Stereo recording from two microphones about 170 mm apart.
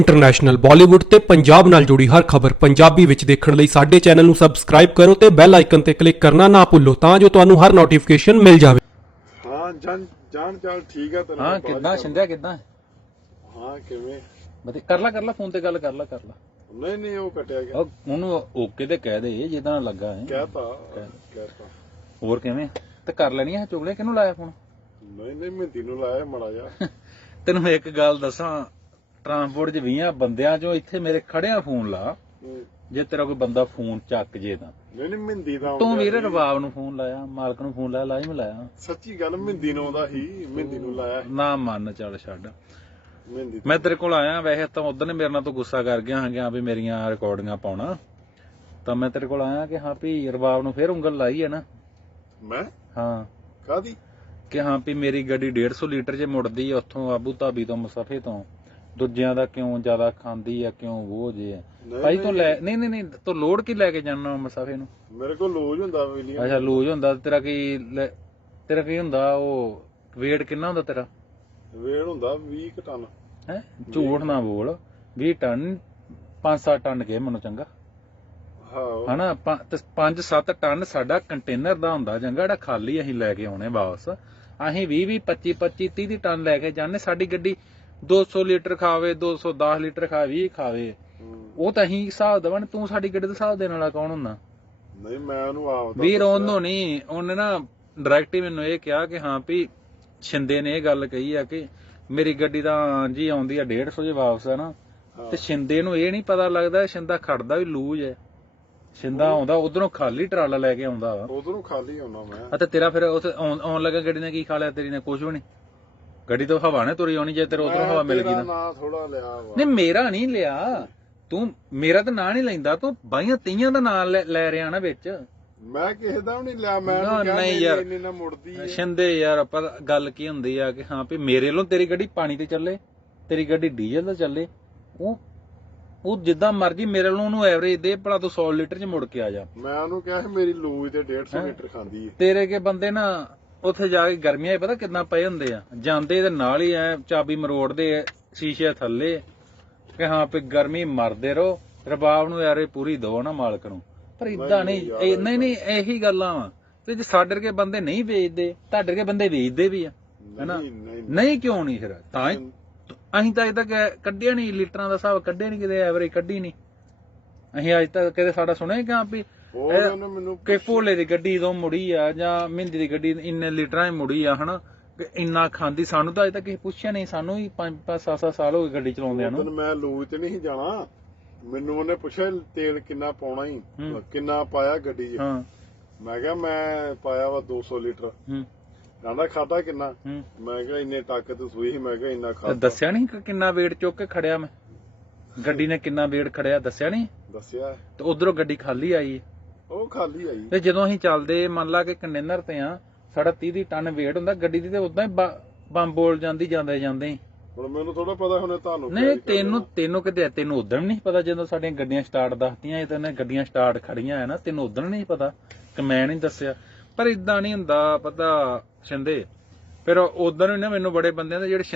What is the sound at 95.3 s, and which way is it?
Speech, 30° left (ahead or behind).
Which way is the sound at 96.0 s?
Centre (ahead or behind).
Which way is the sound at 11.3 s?
15° left (ahead or behind).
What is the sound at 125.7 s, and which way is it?
Speech, 25° left (ahead or behind).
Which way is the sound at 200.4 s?
5° right (ahead or behind).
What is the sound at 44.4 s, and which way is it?
A man's voice, centre (ahead or behind).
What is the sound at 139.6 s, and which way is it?
Speech, 30° left (ahead or behind).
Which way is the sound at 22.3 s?
10° left (ahead or behind).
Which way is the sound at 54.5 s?
Centre (ahead or behind).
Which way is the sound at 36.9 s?
10° left (ahead or behind).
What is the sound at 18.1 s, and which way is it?
Speech, centre (ahead or behind).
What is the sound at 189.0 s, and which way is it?
Speech, 25° left (ahead or behind).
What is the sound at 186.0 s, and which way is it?
Speech, 25° left (ahead or behind).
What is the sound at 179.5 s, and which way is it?
Speech, 30° left (ahead or behind).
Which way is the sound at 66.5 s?
10° left (ahead or behind).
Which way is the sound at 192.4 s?
Centre (ahead or behind).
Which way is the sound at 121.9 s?
Centre (ahead or behind).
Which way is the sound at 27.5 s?
Centre (ahead or behind).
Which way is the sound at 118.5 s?
25° left (ahead or behind).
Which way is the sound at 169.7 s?
15° right (ahead or behind).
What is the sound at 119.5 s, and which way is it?
Speech, 5° right (ahead or behind).